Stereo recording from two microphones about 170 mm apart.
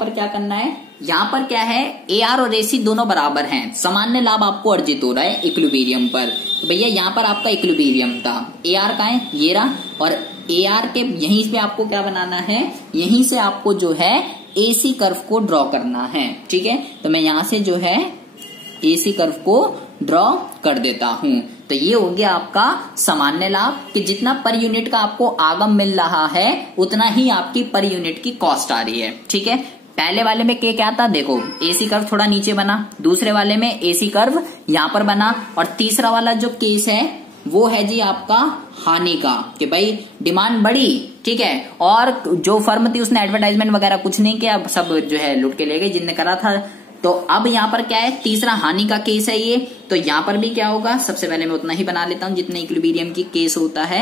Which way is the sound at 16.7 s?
35° right (ahead or behind).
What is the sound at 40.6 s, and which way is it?
A woman's voice, 10° right (ahead or behind).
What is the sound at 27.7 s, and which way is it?
A woman's voice, 10° right (ahead or behind).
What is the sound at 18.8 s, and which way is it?
Speech, 35° right (ahead or behind).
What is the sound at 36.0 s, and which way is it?
A woman's voice, 10° right (ahead or behind).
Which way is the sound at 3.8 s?
25° right (ahead or behind).